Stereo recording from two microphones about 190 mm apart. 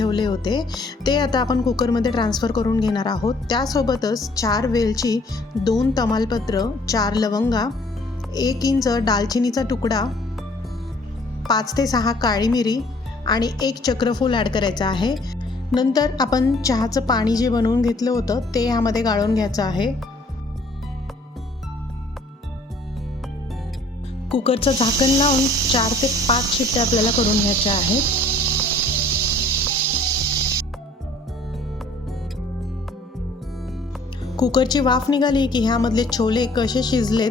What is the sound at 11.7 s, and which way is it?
Speech, 20° left (ahead or behind).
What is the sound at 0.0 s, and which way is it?
Music, 20° left (ahead or behind).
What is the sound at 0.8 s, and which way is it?
Speech, 20° left (ahead or behind).